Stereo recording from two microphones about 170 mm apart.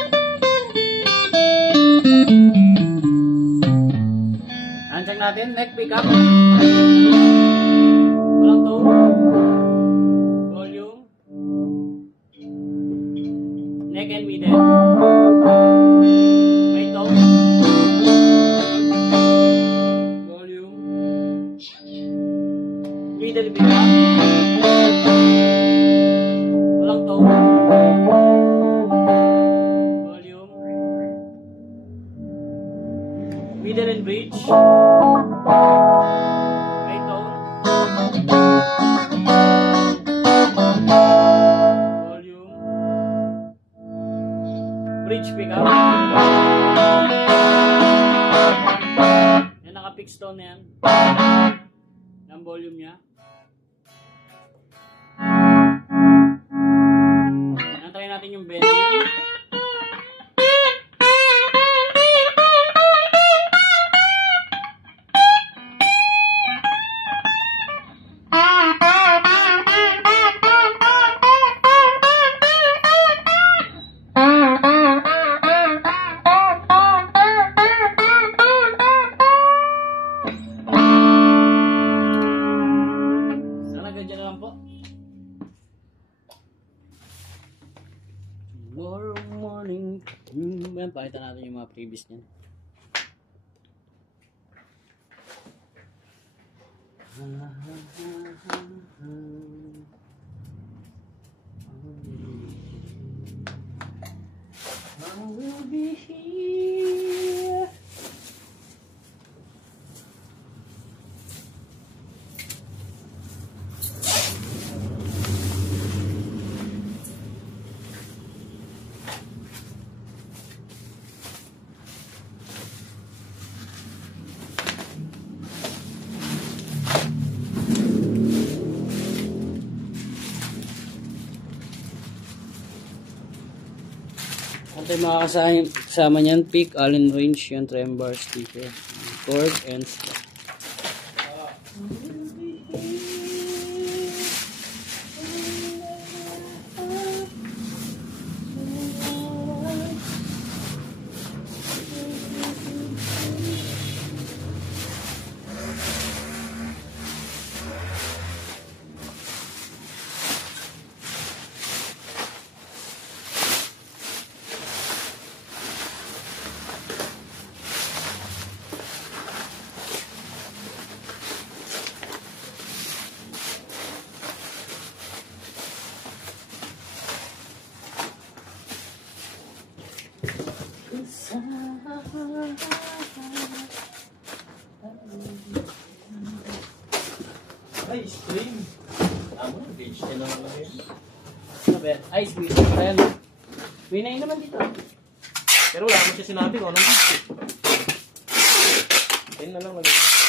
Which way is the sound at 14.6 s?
25° right (ahead or behind).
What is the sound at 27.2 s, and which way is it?
Music, 25° right (ahead or behind).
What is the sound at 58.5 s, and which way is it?
Music, 25° right (ahead or behind).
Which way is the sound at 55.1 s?
25° right (ahead or behind).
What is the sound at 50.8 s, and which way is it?
Music, 25° right (ahead or behind).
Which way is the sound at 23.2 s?
15° right (ahead or behind).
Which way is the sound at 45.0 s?
10° right (ahead or behind).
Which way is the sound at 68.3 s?
20° right (ahead or behind).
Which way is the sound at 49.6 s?
15° right (ahead or behind).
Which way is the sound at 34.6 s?
25° right (ahead or behind).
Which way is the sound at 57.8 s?
10° right (ahead or behind).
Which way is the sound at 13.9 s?
10° right (ahead or behind).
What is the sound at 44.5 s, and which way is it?
Music, 25° right (ahead or behind).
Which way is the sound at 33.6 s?
15° right (ahead or behind).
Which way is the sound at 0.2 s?
20° right (ahead or behind).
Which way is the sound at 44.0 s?
25° right (ahead or behind).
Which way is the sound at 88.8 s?
20° right (ahead or behind).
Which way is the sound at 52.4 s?
10° right (ahead or behind).